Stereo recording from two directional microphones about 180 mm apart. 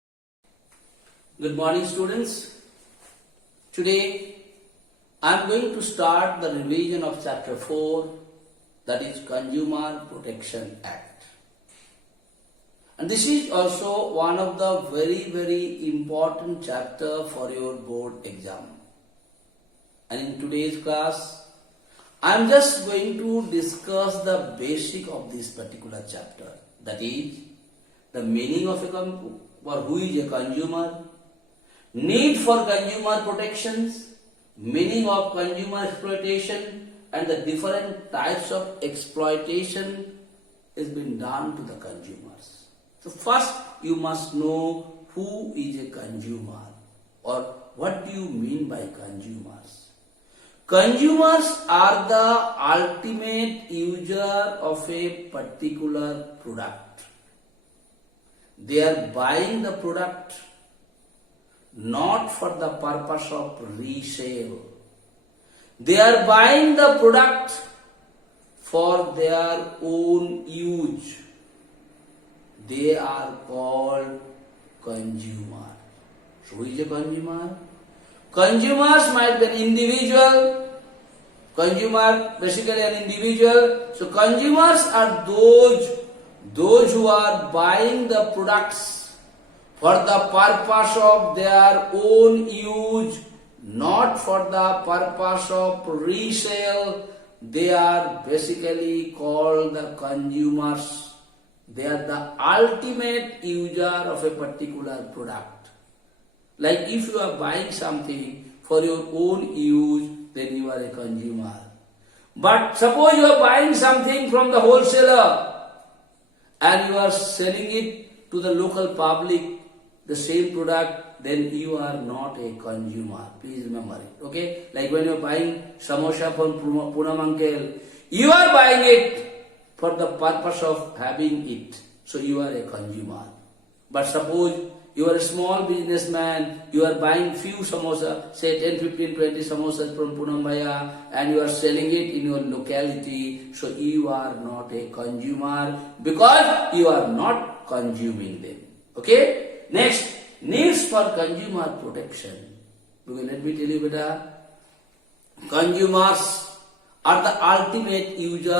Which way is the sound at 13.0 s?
25° right (ahead or behind).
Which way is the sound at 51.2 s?
20° right (ahead or behind).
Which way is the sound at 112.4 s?
20° right (ahead or behind).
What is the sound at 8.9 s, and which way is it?
Speech, 25° right (ahead or behind).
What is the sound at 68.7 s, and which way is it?
Speech, 25° right (ahead or behind).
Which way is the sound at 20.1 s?
20° right (ahead or behind).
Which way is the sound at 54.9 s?
20° right (ahead or behind).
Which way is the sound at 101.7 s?
20° right (ahead or behind).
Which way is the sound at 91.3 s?
25° right (ahead or behind).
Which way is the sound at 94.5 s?
20° right (ahead or behind).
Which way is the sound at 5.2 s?
25° right (ahead or behind).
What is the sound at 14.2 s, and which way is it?
Speech, 20° right (ahead or behind).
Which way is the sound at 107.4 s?
20° right (ahead or behind).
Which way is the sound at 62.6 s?
20° right (ahead or behind).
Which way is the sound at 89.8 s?
25° right (ahead or behind).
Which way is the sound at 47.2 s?
20° right (ahead or behind).